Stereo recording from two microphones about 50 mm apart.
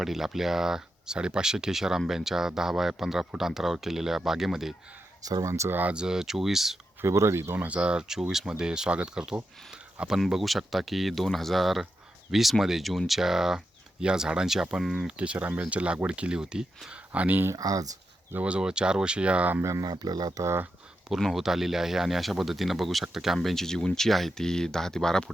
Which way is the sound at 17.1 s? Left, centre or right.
Right.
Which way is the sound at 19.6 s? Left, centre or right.
Right.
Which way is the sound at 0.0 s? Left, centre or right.
Centre.